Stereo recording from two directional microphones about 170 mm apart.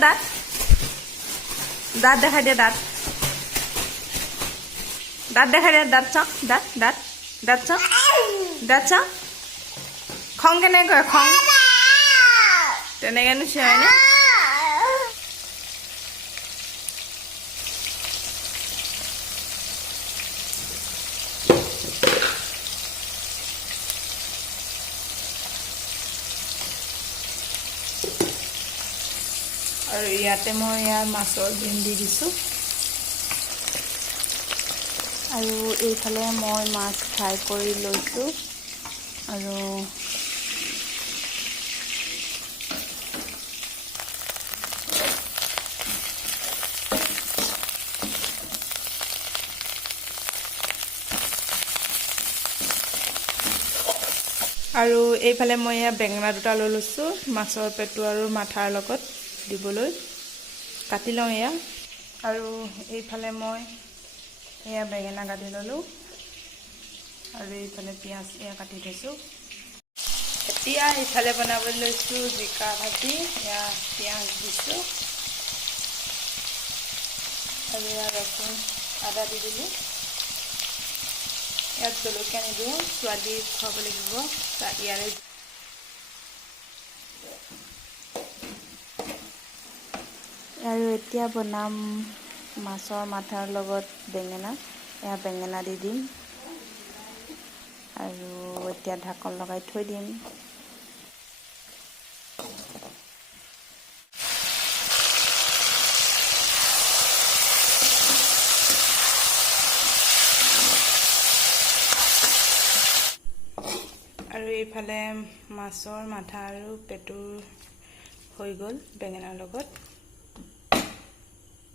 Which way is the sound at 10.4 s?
20° left (ahead or behind).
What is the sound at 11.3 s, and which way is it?
Baby cry, 20° left (ahead or behind).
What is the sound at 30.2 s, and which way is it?
Speech, 10° right (ahead or behind).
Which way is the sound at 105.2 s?
10° left (ahead or behind).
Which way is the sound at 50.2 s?
10° left (ahead or behind).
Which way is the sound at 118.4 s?
Centre (ahead or behind).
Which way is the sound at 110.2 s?
5° left (ahead or behind).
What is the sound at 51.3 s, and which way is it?
Frying, 5° left (ahead or behind).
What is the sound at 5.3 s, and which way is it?
Speech, 10° left (ahead or behind).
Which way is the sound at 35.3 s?
Centre (ahead or behind).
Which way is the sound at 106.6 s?
Centre (ahead or behind).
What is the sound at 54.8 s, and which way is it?
Speech, 5° right (ahead or behind).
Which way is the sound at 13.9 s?
25° left (ahead or behind).